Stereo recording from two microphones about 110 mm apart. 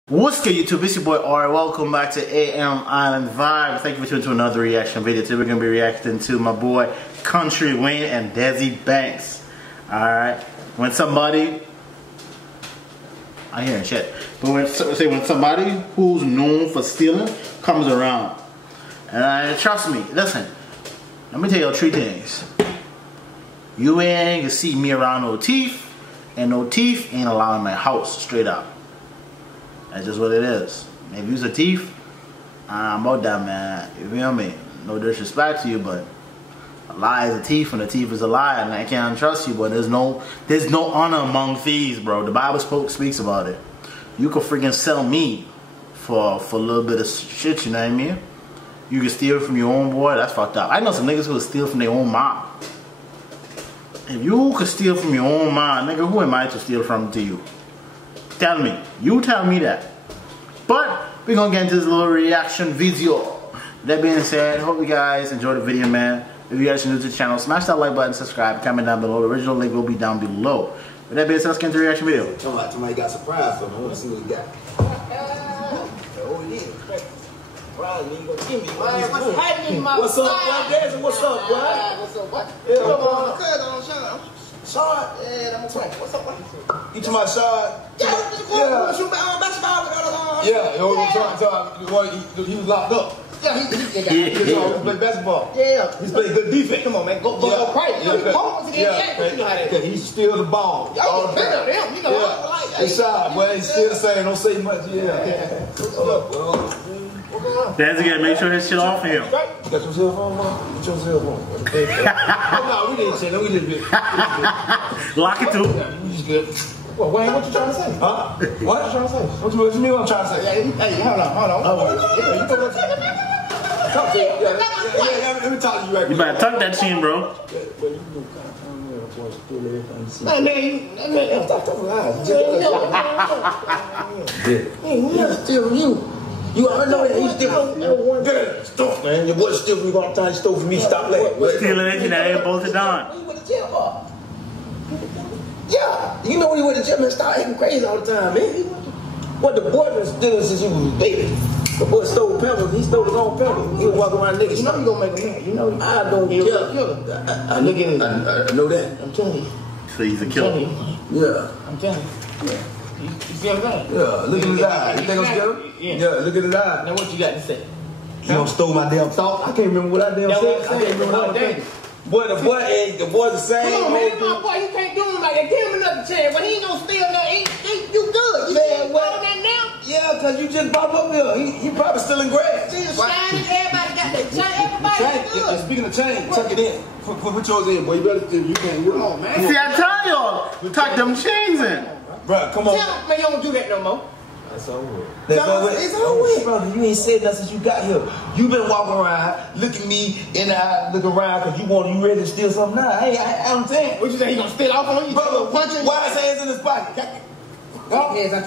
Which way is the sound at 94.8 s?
55° left (ahead or behind).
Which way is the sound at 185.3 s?
50° left (ahead or behind).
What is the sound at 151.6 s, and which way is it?
A man's voice, 50° left (ahead or behind).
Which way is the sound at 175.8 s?
50° left (ahead or behind).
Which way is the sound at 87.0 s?
50° left (ahead or behind).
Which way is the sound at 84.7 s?
50° left (ahead or behind).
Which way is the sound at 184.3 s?
50° left (ahead or behind).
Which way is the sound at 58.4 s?
10° left (ahead or behind).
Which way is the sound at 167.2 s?
50° left (ahead or behind).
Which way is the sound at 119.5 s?
50° left (ahead or behind).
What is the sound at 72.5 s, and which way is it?
A man's voice, 55° left (ahead or behind).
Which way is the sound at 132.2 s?
55° left (ahead or behind).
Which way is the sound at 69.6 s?
10° left (ahead or behind).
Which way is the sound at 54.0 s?
10° left (ahead or behind).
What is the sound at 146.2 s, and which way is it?
A man's voice, 50° left (ahead or behind).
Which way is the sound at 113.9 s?
15° left (ahead or behind).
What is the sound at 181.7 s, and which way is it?
A man's voice, 55° left (ahead or behind).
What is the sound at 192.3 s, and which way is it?
A man's voice, 50° left (ahead or behind).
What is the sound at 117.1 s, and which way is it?
A man's voice, 55° left (ahead or behind).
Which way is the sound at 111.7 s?
15° left (ahead or behind).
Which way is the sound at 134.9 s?
50° left (ahead or behind).